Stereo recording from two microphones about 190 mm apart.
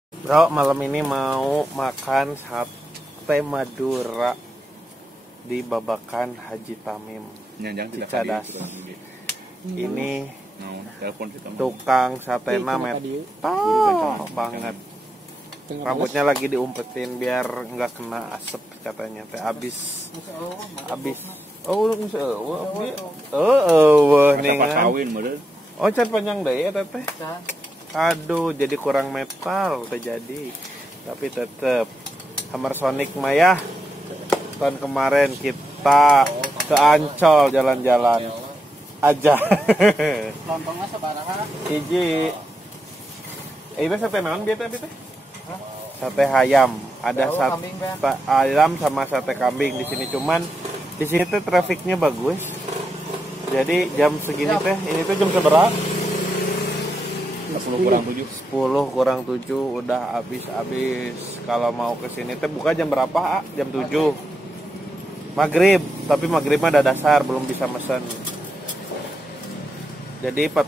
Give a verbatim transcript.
Bro, malam ini mau makan sate Madura di Babakan Haji Tamim Cicadas. Ini tukang satena metah banget. Rambutnya lagi diumpetin biar nggak kena asap katanya. Teh abis, abis. Oh, oh, oh, nih kan. Oh, cat panjang deh ya teteh. Aduh, jadi kurang metal terjadi. Tapi tetep Hammer Sonic mah ya. Tahun kemarin kita ke Ancol jalan-jalan aja. Lontongnya sabaraha? Hiji. Ini sate naon bieu teh teh? Sate ayam. Ada sate ayam sama sate kambing di sini, cuman di sini tuh trafiknya bagus. Jadi jam segini teh, ini tuh jam seberapa? sepuluh kurang tujuh. sepuluh kurang tujuh udah habis-habis. Kalau mau ke sini teh buka jam berapa? Jam tujuh. Maghrib, tapi maghrib mah ada dasar, belum bisa mesen. Jadi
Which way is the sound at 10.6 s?
55° right (ahead or behind).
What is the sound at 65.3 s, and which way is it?
A man's voice, centre (ahead or behind).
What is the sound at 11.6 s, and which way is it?
Speech, centre (ahead or behind).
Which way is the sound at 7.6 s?
55° right (ahead or behind).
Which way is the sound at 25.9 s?
5° left (ahead or behind).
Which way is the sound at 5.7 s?
Centre (ahead or behind).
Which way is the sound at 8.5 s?
10° right (ahead or behind).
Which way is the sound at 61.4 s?
Centre (ahead or behind).